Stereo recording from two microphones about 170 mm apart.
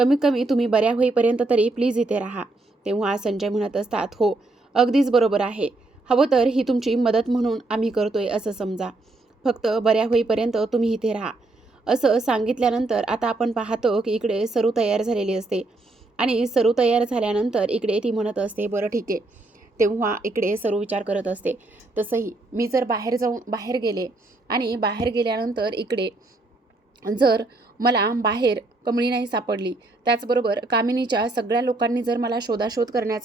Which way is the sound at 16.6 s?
5° right (ahead or behind).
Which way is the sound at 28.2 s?
25° right (ahead or behind).